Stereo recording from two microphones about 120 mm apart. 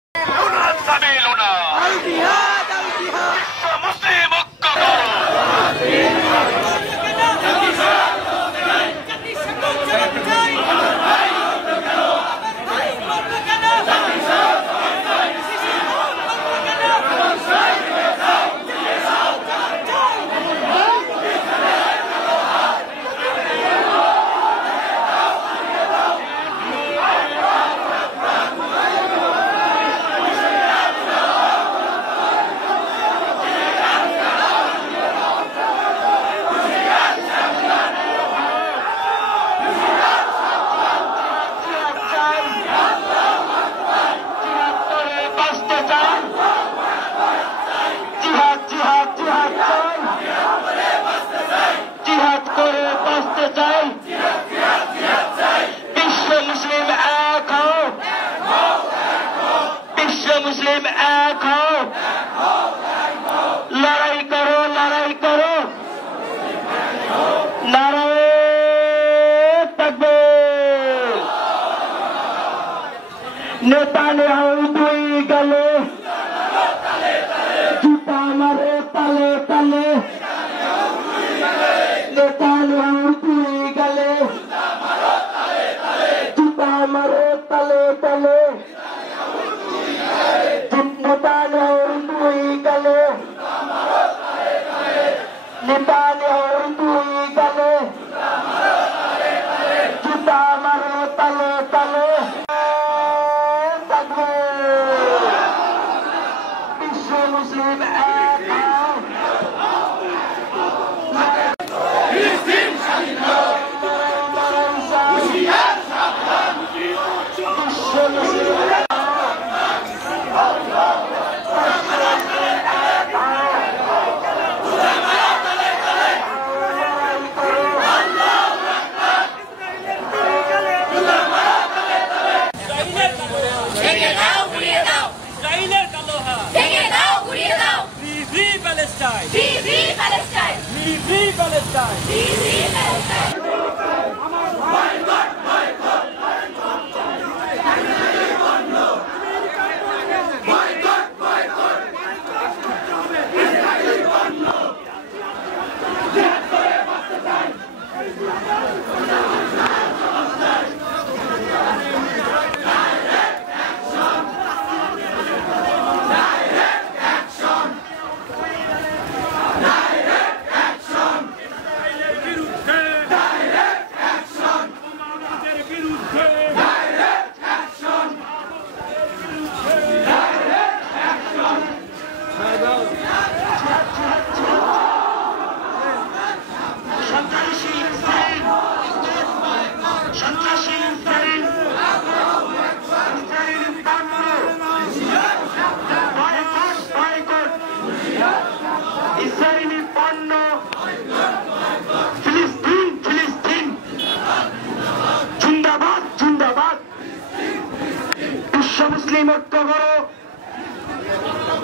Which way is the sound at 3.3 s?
Centre (ahead or behind).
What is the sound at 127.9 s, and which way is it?
Battle cry, centre (ahead or behind).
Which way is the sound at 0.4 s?
15° right (ahead or behind).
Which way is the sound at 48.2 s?
Centre (ahead or behind).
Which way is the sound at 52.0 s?
Centre (ahead or behind).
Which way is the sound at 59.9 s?
Centre (ahead or behind).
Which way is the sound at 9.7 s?
Centre (ahead or behind).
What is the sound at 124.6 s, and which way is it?
Battle cry, centre (ahead or behind).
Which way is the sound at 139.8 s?
Centre (ahead or behind).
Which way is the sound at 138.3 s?
15° right (ahead or behind).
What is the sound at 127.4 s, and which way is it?
Music, 15° right (ahead or behind).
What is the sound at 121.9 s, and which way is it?
Battle cry, centre (ahead or behind).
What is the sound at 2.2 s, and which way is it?
Battle cry, centre (ahead or behind).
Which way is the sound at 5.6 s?
5° right (ahead or behind).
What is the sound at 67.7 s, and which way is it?
Shofar, centre (ahead or behind).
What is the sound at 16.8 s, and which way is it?
Chatter, 15° right (ahead or behind).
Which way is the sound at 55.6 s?
Centre (ahead or behind).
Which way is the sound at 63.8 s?
Centre (ahead or behind).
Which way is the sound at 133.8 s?
5° right (ahead or behind).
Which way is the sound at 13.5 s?
Centre (ahead or behind).